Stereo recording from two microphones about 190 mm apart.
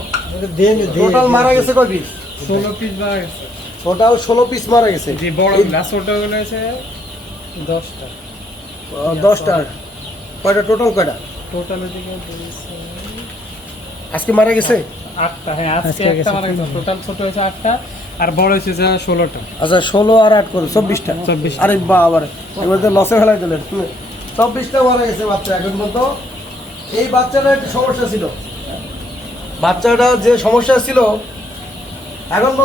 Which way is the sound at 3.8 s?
20° left (ahead or behind).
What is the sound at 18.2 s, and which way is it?
Speech, 50° left (ahead or behind).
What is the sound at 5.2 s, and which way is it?
Speech, 65° left (ahead or behind).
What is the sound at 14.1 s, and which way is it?
Speech, 10° left (ahead or behind).